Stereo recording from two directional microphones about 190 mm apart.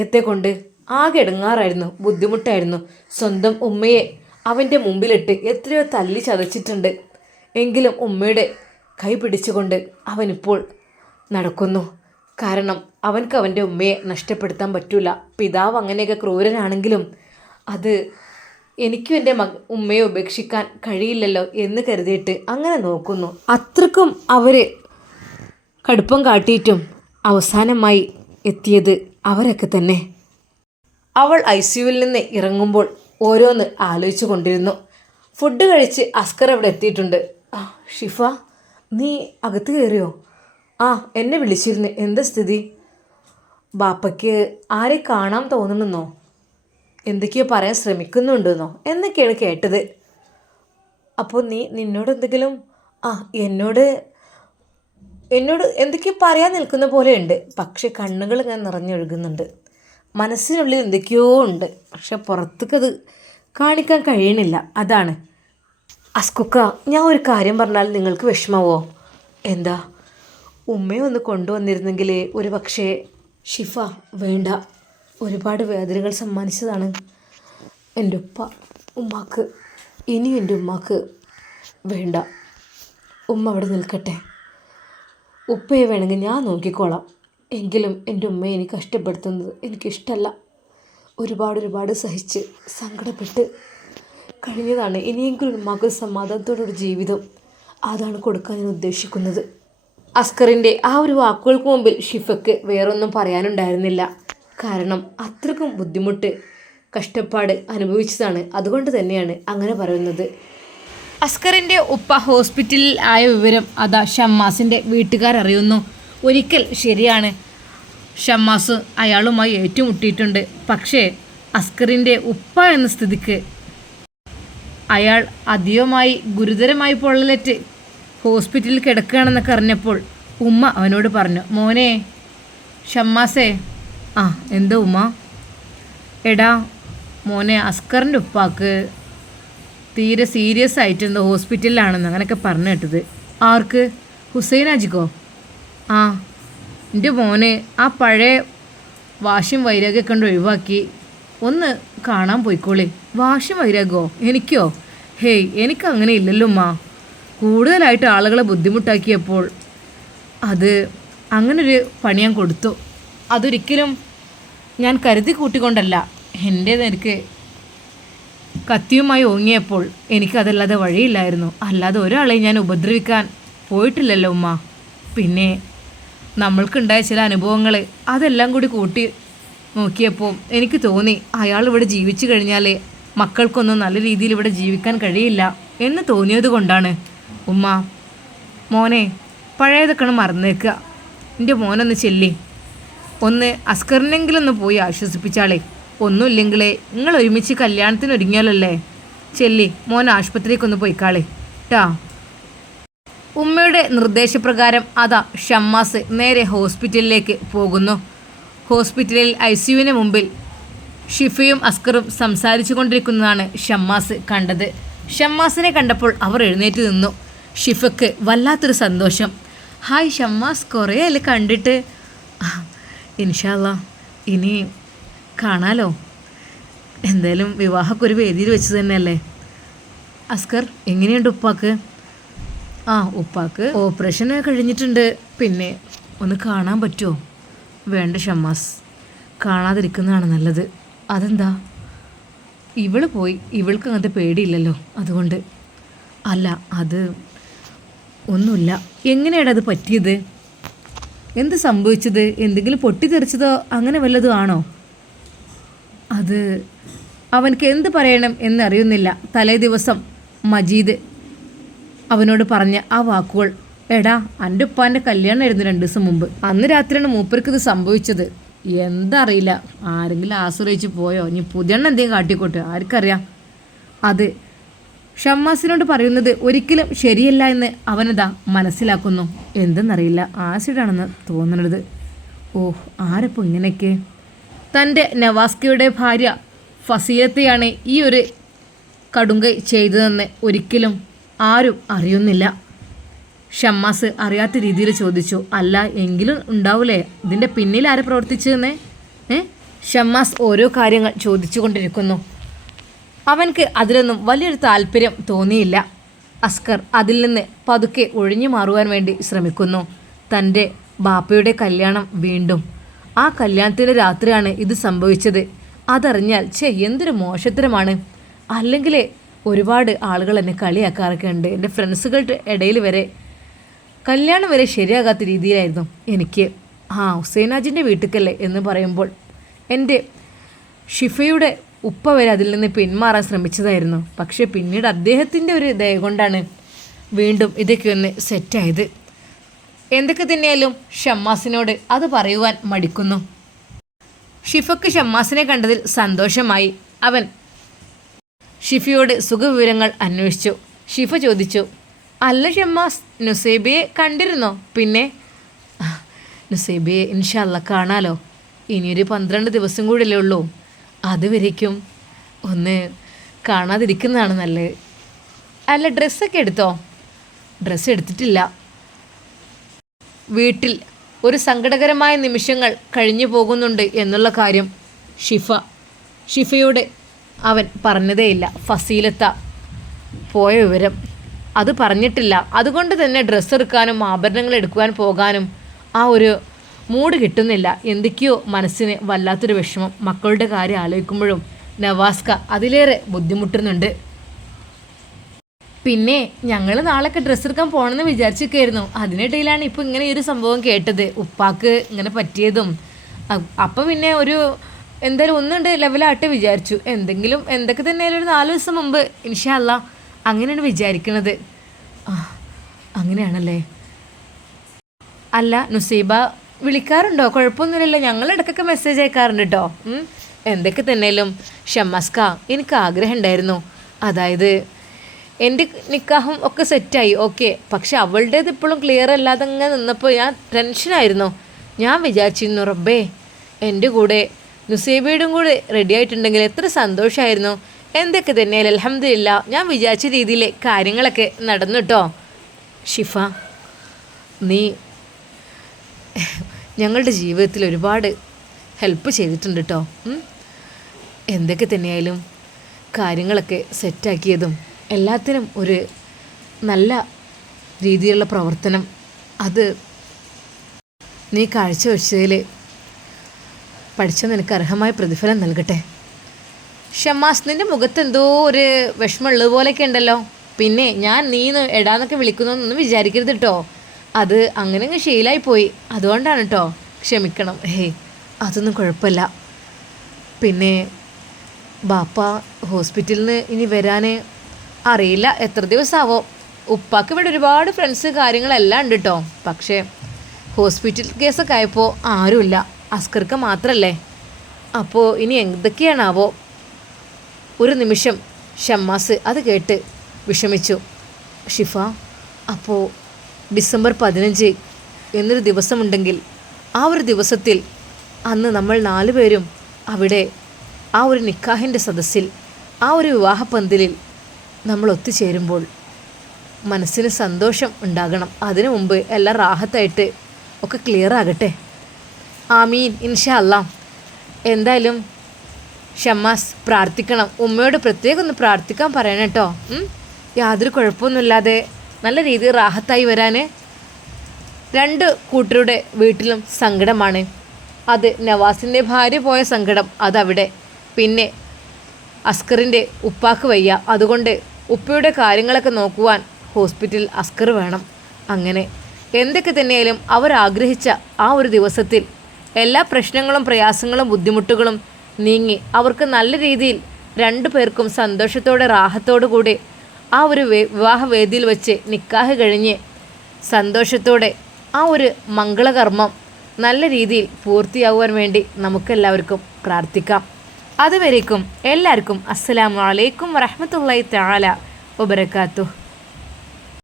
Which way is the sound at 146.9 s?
Centre (ahead or behind).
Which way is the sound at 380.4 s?
10° right (ahead or behind).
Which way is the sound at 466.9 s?
10° right (ahead or behind).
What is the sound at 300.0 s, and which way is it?
Speech, 10° right (ahead or behind).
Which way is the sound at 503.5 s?
10° right (ahead or behind).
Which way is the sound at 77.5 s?
20° left (ahead or behind).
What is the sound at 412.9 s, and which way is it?
A woman's voice, 10° right (ahead or behind).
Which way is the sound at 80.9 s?
20° left (ahead or behind).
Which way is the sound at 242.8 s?
5° right (ahead or behind).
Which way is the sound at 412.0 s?
5° right (ahead or behind).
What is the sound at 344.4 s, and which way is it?
Speech, 10° right (ahead or behind).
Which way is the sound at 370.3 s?
5° right (ahead or behind).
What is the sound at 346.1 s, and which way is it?
A woman's voice, 10° right (ahead or behind).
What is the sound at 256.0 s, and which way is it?
A woman's voice, 10° right (ahead or behind).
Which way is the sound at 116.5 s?
10° right (ahead or behind).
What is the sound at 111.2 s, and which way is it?
A woman's voice, centre (ahead or behind).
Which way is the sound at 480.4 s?
10° right (ahead or behind).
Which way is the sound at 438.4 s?
5° right (ahead or behind).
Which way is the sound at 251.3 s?
15° right (ahead or behind).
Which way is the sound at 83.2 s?
25° left (ahead or behind).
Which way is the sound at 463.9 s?
10° right (ahead or behind).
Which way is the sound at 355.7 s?
Centre (ahead or behind).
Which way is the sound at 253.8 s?
10° right (ahead or behind).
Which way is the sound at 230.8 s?
5° right (ahead or behind).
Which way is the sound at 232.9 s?
5° right (ahead or behind).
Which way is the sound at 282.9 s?
15° right (ahead or behind).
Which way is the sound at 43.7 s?
10° left (ahead or behind).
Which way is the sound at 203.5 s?
10° right (ahead or behind).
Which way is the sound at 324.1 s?
5° right (ahead or behind).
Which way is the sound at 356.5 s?
5° right (ahead or behind).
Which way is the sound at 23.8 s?
15° left (ahead or behind).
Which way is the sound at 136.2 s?
Centre (ahead or behind).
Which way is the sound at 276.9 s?
15° right (ahead or behind).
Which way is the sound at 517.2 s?
10° right (ahead or behind).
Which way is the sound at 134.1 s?
Centre (ahead or behind).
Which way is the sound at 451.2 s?
Centre (ahead or behind).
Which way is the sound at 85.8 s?
25° left (ahead or behind).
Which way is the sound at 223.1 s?
5° right (ahead or behind).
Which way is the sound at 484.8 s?
10° right (ahead or behind).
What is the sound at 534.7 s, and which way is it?
Speech, 10° right (ahead or behind).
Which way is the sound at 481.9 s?
15° right (ahead or behind).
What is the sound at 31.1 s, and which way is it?
A woman's voice, 10° right (ahead or behind).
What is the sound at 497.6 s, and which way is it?
Speech, 5° right (ahead or behind).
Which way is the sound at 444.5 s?
10° right (ahead or behind).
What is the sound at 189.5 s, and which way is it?
Speech, 5° right (ahead or behind).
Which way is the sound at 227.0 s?
5° right (ahead or behind).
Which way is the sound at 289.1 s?
15° right (ahead or behind).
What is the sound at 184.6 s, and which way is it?
Speech, 5° left (ahead or behind).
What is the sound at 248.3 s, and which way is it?
Speech, centre (ahead or behind).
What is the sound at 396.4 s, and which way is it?
A woman's voice, 5° right (ahead or behind).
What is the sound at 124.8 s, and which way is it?
Speech, 5° right (ahead or behind).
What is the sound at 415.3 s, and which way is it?
A woman's voice, 10° right (ahead or behind).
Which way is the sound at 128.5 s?
Centre (ahead or behind).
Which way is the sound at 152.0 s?
5° right (ahead or behind).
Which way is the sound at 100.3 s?
5° right (ahead or behind).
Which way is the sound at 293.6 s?
10° right (ahead or behind).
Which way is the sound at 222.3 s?
Centre (ahead or behind).